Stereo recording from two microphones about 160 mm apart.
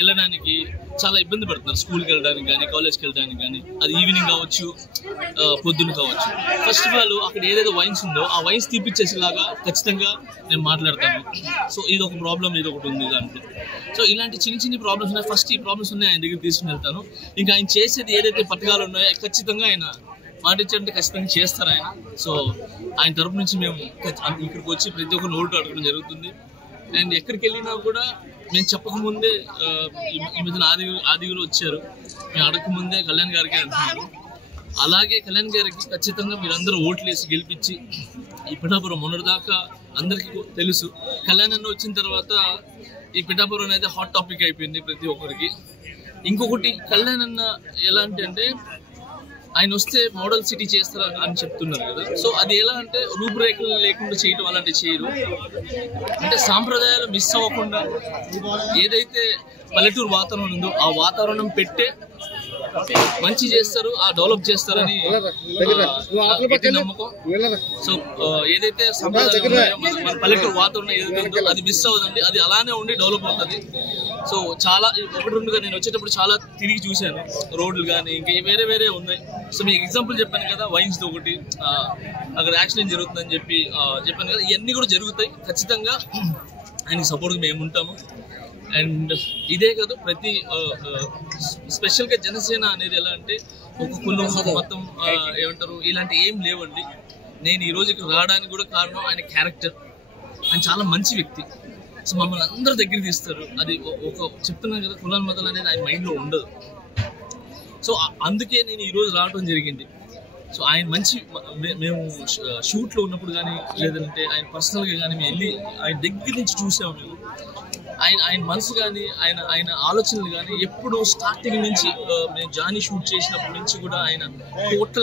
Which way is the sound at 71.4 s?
5° left (ahead or behind).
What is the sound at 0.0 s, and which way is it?
A man's voice, 5° left (ahead or behind).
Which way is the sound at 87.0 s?
Centre (ahead or behind).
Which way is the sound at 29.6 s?
10° left (ahead or behind).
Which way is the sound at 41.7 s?
Centre (ahead or behind).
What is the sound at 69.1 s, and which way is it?
Speech, 65° left (ahead or behind).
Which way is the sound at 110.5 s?
5° left (ahead or behind).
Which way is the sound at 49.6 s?
5° left (ahead or behind).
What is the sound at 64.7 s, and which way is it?
Speech, 65° left (ahead or behind).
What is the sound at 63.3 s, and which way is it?
A man's voice, 5° left (ahead or behind).